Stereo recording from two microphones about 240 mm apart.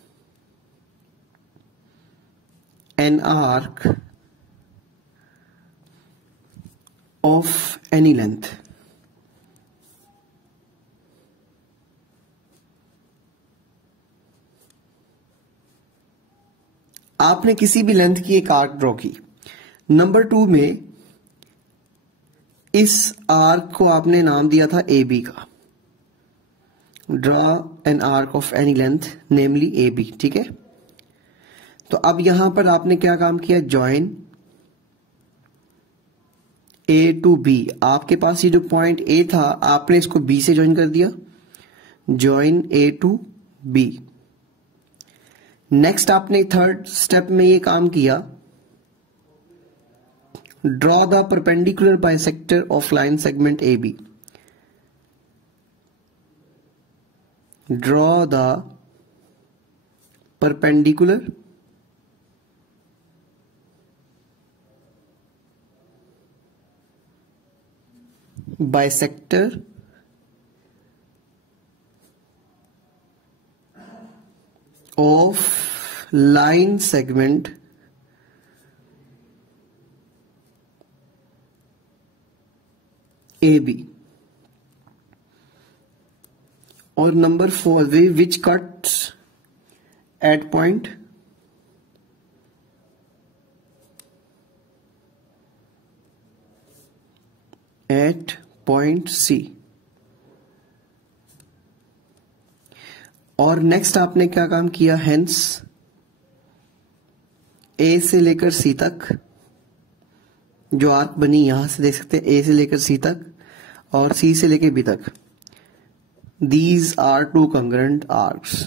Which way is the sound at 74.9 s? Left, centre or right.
Right.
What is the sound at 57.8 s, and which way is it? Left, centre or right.
Speech, right.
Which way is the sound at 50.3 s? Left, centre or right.
Right.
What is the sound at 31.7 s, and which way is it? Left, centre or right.
Speech, right.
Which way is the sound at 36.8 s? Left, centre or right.
Right.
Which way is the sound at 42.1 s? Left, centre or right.
Right.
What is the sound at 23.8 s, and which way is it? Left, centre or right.
Speech, right.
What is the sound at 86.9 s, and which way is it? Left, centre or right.
A man's voice, right.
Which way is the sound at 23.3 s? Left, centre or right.
Right.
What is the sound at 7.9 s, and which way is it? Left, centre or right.
Speech, right.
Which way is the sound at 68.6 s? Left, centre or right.
Right.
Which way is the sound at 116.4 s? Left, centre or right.
Right.